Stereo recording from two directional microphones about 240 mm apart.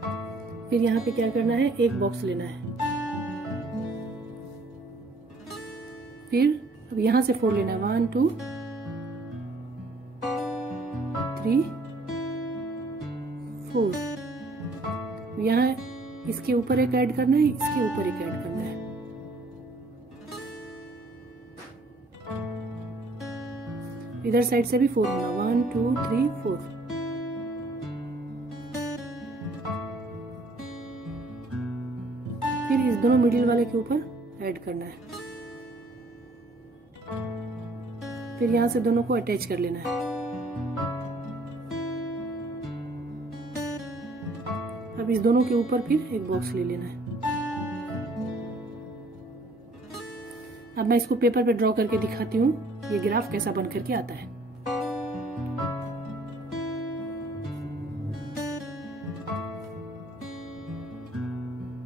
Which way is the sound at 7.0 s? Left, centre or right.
Right.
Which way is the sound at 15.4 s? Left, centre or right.
Right.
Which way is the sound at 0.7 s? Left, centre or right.
Right.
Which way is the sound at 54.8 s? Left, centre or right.
Centre.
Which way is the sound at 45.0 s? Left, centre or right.
Right.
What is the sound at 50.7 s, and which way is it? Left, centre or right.
Speech, right.